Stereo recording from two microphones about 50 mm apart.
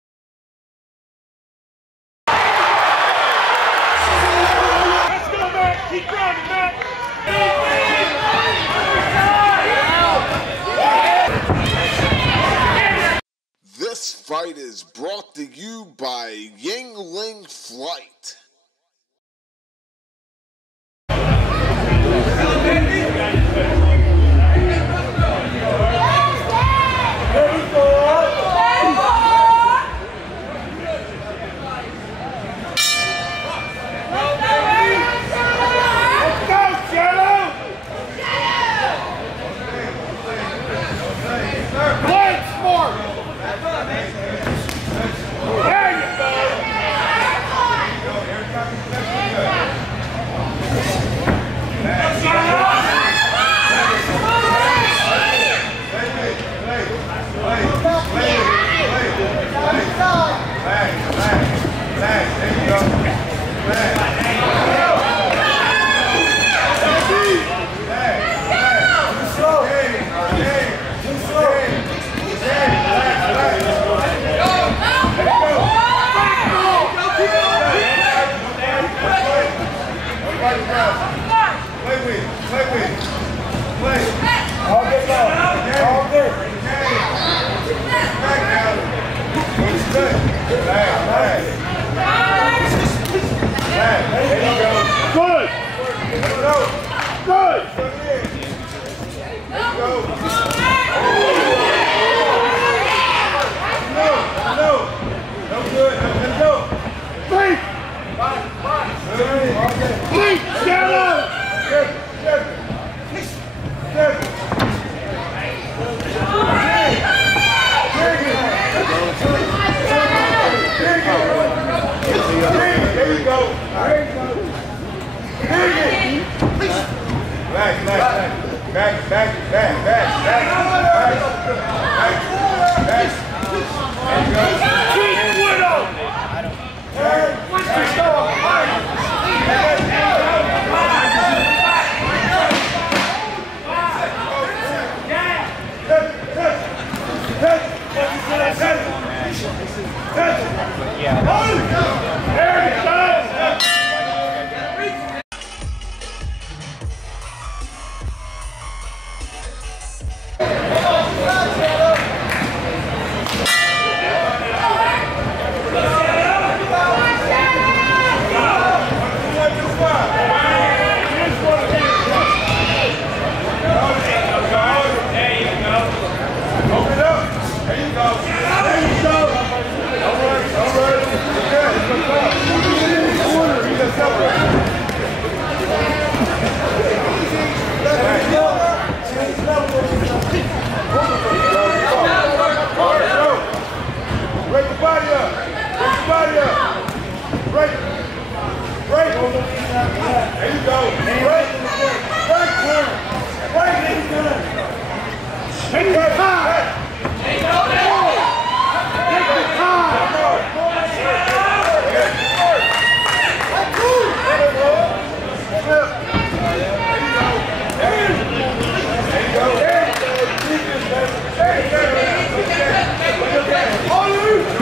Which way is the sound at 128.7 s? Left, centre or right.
Right.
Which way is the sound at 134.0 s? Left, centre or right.
Centre.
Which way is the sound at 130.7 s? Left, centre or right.
Centre.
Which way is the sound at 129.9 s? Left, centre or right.
Centre.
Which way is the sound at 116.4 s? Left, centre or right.
Centre.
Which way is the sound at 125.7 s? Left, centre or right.
Centre.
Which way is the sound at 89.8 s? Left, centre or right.
Centre.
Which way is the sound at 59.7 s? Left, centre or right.
Centre.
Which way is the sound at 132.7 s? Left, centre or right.
Centre.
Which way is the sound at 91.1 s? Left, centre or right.
Centre.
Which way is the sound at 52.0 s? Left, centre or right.
Centre.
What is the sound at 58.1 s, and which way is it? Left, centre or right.
Children playing, centre.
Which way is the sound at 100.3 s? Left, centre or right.
Centre.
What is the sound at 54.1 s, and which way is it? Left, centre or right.
Run, centre.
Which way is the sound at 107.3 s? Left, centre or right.
Centre.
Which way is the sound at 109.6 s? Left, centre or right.
Centre.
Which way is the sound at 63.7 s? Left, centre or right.
Centre.